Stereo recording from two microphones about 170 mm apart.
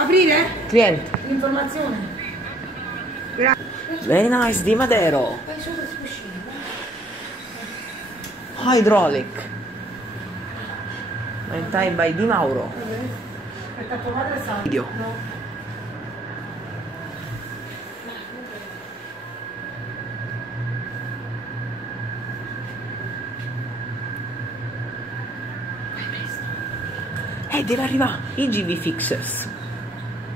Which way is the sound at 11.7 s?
10° right (ahead or behind).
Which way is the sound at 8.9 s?
10° left (ahead or behind).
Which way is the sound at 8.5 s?
20° left (ahead or behind).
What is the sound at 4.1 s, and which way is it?
Speech, 10° left (ahead or behind).